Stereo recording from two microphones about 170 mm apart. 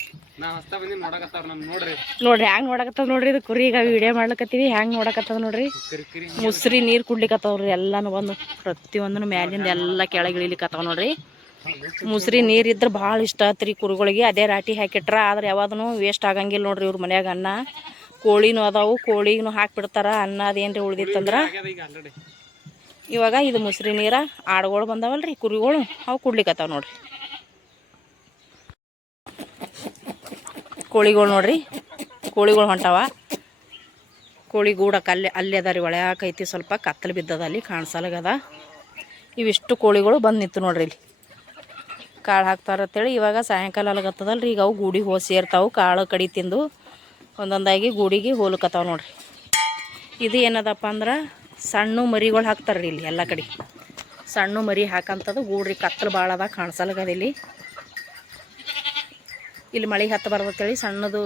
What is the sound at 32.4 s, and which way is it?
Speech, centre (ahead or behind).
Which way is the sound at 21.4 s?
90° right.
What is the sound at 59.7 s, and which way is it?
A woman's voice, 15° right (ahead or behind).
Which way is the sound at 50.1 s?
Centre (ahead or behind).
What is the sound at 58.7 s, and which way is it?
Goat, 35° left (ahead or behind).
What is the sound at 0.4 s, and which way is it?
Speech, 90° right.